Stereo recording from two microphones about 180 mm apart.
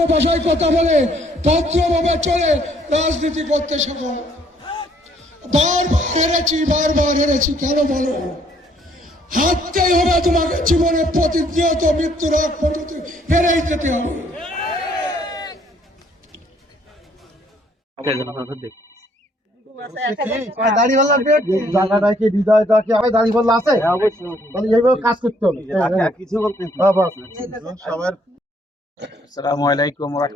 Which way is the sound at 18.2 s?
15° right (ahead or behind).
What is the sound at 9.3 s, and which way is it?
Speech, 50° right (ahead or behind).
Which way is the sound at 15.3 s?
20° left (ahead or behind).